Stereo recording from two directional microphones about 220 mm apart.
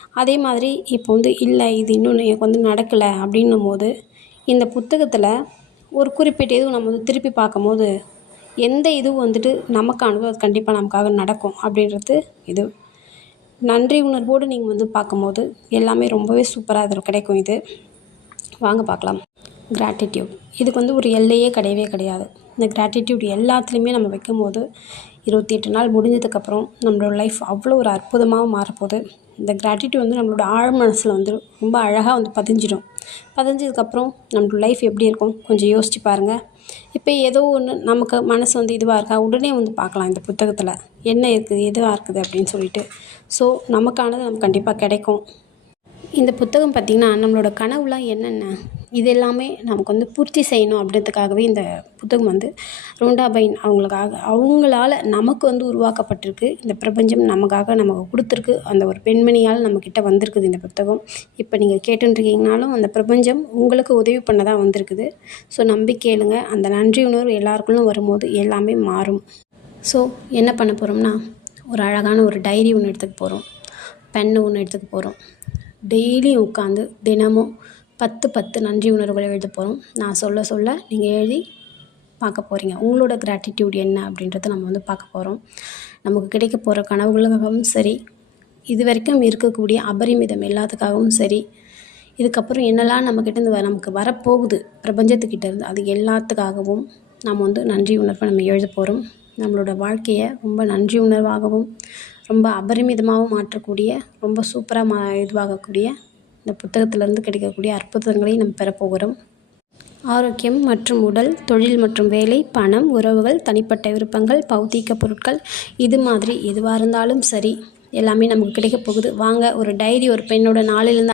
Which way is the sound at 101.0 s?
35° left (ahead or behind).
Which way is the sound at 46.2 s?
40° left (ahead or behind).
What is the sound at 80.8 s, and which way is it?
A woman's voice, 35° left (ahead or behind).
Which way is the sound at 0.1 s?
35° left (ahead or behind).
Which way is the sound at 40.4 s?
30° left (ahead or behind).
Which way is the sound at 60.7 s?
40° left (ahead or behind).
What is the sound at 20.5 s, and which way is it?
A woman's voice, 30° left (ahead or behind).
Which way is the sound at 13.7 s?
35° left (ahead or behind).